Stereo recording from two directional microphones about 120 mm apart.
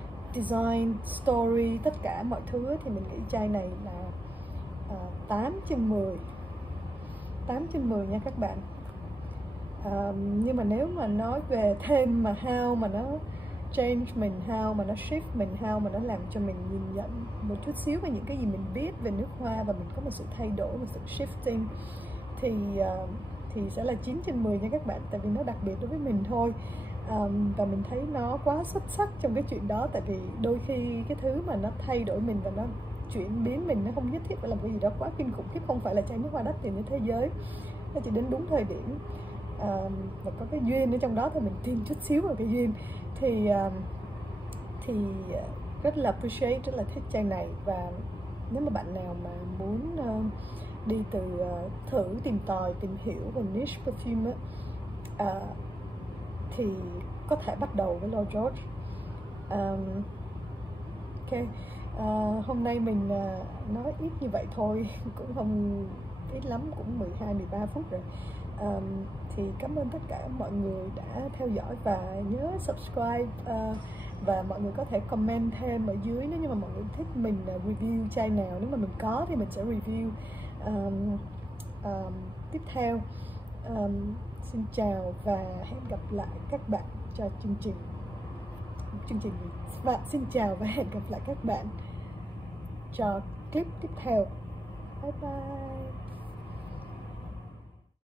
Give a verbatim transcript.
design, story, tất cả mọi thứ thì mình nghĩ chai này là uh, tám trên mười. tám trên mười nha các bạn. Uh, nhưng mà nếu mà nói về thêm mà how mà nó change mình, how mà nó shift mình, how mà nó làm cho mình nhìn nhận một chút xíu về những cái gì mình biết về nước hoa và mình có một sự thay đổi, một sự shifting thì uh, thì sẽ là chín trên mười nha các bạn, tại vì nó đặc biệt đối với mình thôi. Um, và mình thấy nó quá xuất sắc trong cái chuyện đó, tại vì đôi khi cái thứ mà nó thay đổi mình và nó chuyển biến mình nó không nhất thiết phải là một cái gì đó quá kinh khủng khiếp, không phải là chai nước hoa đắt tiền nhất thế giới, nó chỉ đến đúng thời điểm um, và có cái duyên ở trong đó thì mình tin chút xíu vào cái duyên thì um, thì rất là appreciate, rất là thích chai này. Và nếu mà bạn nào mà muốn uh, đi từ uh, thử tìm tòi tìm hiểu về niche perfume á, uh, thì có thể bắt đầu với Lord George. Um, ok, uh, hôm nay mình uh, nói ít như vậy thôi, cũng không ít lắm, cũng mười hai mười ba phút rồi. Um, thì cảm ơn tất cả mọi người đã theo dõi và nhớ subscribe, uh, và mọi người có thể comment thêm ở dưới nếu như mà mọi người thích mình uh, review chai nào. Nếu mà mình có thì mình sẽ review um, um, tiếp theo. Um, xin chào và hẹn gặp lại các bạn cho chương trình chương trình và xin chào và hẹn gặp lại các bạn cho clip tiếp theo. Bye bye.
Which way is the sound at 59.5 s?
15° right (ahead or behind).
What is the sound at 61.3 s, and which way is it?
A woman's voice, 15° right (ahead or behind).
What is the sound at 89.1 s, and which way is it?
A woman's voice, 15° right (ahead or behind).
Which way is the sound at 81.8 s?
15° right (ahead or behind).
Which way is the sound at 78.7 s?
15° right (ahead or behind).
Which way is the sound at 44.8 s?
15° right (ahead or behind).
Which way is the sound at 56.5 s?
15° right (ahead or behind).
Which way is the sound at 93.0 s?
15° right (ahead or behind).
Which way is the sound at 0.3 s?
15° right (ahead or behind).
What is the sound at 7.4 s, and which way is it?
A woman's voice, 15° right (ahead or behind).